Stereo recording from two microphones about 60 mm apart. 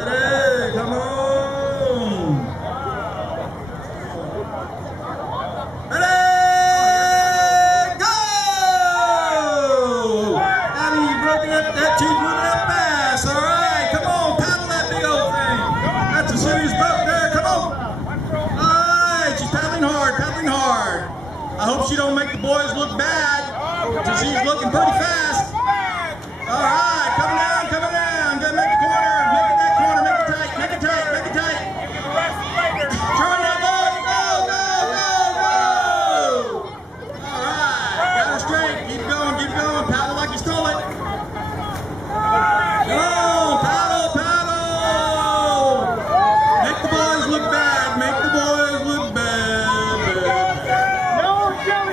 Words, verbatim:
Hey, come on. Ready, go! Abby, you broken up that cheese moving up fast. All right, come on, paddle that big old thing. That's a serious boat there. Come on. All right, she's paddling hard, paddling hard. I hope she don't make the boys look bad, because she's looking pretty fast. All right, coming down, coming down. Gonna make the corner, make it that corner, make it tight, make it tight, make it tight. Turn that boat, go, go, go, go. All right, got her straight. Keep going, keep going. Paddle like you stole it. Come on, paddle, paddle. Make the boys look bad, make the boys look bad.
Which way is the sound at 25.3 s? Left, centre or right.
Centre.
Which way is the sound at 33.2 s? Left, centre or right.
Left.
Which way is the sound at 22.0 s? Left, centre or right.
Centre.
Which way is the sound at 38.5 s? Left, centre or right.
Left.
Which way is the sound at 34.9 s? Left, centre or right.
Left.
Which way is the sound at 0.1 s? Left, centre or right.
Centre.